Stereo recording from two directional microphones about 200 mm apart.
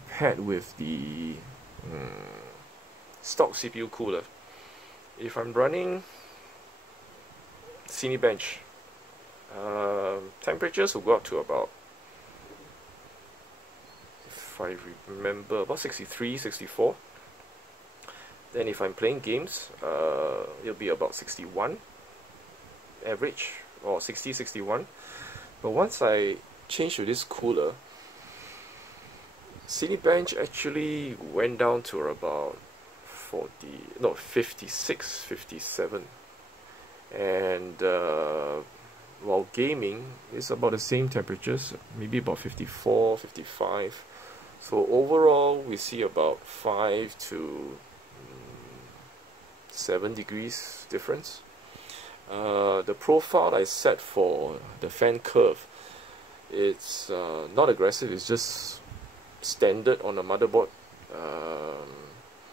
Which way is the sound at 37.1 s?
15° right (ahead or behind).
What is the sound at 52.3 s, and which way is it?
Speech, 30° right (ahead or behind).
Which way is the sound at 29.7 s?
20° right (ahead or behind).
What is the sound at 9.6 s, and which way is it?
Speech, 5° right (ahead or behind).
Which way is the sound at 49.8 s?
20° right (ahead or behind).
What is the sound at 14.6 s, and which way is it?
Speech, 5° right (ahead or behind).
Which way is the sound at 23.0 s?
15° right (ahead or behind).